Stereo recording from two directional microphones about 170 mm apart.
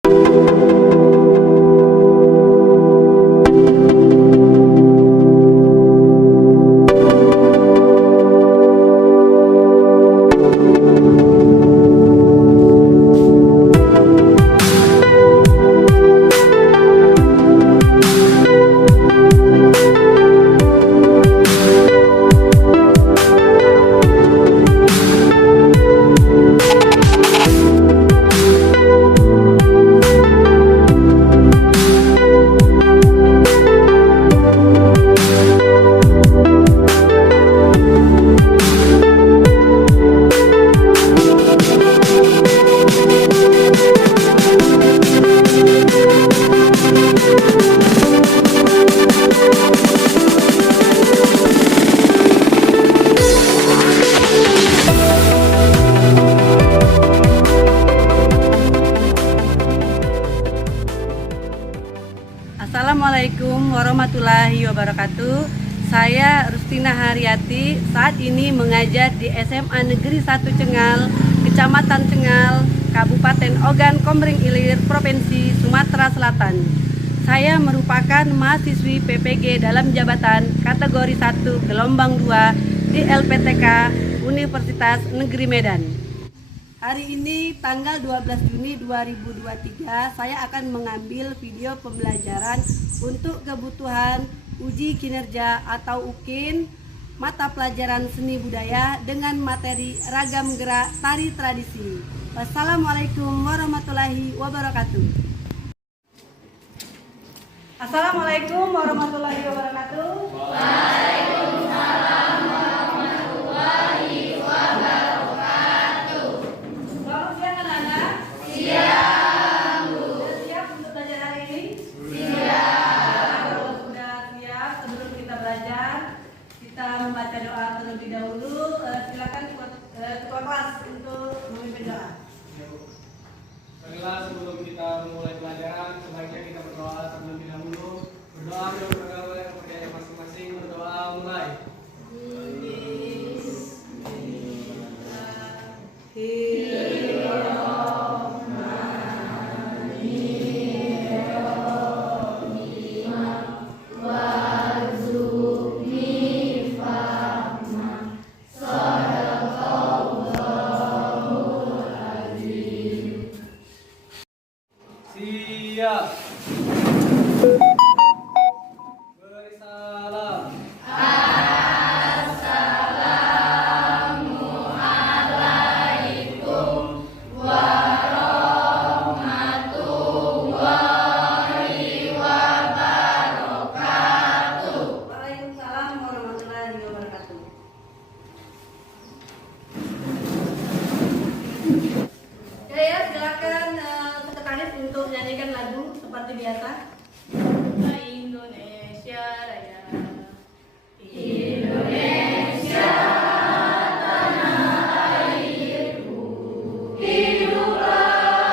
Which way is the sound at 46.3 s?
Centre (ahead or behind).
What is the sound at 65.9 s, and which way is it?
Speech, 5° right (ahead or behind).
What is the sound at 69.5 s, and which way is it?
Speech, 5° right (ahead or behind).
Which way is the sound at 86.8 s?
20° right (ahead or behind).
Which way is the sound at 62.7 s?
5° right (ahead or behind).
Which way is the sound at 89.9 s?
20° right (ahead or behind).